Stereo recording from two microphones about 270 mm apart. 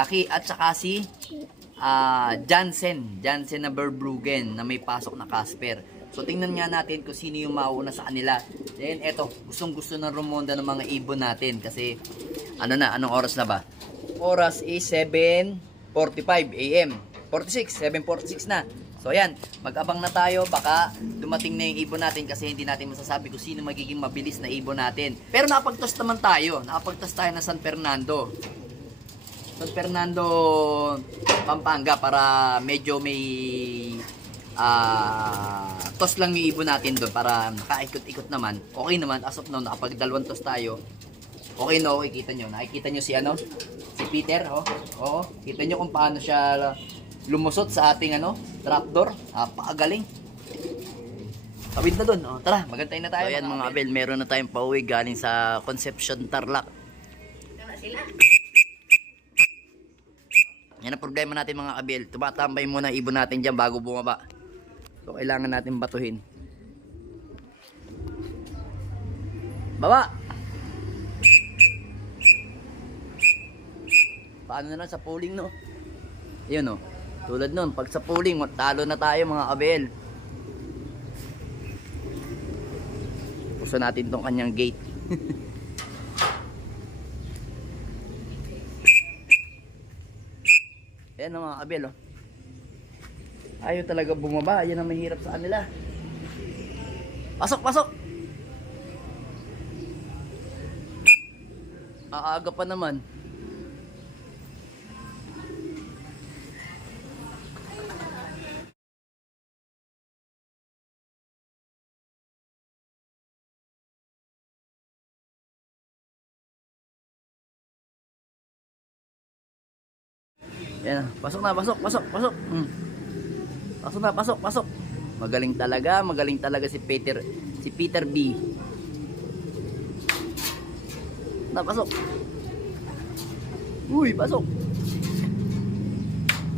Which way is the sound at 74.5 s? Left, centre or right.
Centre.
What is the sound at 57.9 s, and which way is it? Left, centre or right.
Whistle, centre.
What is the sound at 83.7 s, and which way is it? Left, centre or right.
Speech, centre.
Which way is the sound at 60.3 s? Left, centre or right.
Centre.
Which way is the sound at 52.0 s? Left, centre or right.
Centre.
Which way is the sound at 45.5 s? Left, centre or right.
Centre.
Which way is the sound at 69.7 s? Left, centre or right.
Centre.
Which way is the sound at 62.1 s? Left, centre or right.
Centre.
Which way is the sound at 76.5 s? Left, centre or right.
Centre.